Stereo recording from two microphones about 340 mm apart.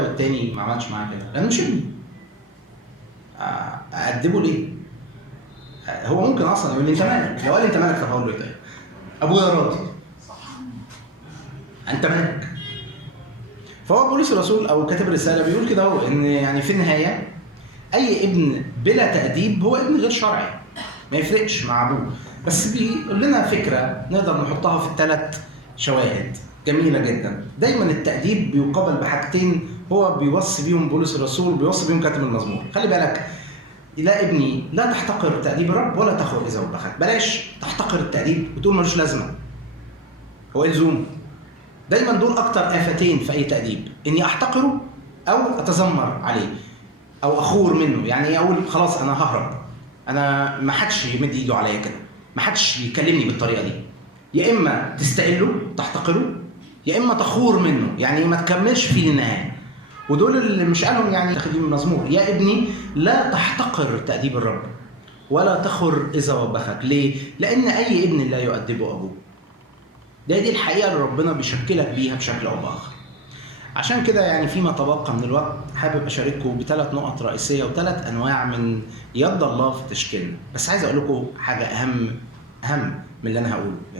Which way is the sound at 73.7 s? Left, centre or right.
Centre.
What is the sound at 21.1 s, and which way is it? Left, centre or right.
Speech, centre.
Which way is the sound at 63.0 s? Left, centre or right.
Centre.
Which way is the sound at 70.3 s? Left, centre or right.
Centre.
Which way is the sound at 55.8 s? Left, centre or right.
Centre.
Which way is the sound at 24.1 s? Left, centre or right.
Centre.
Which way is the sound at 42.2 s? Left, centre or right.
Centre.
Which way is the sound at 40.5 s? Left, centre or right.
Centre.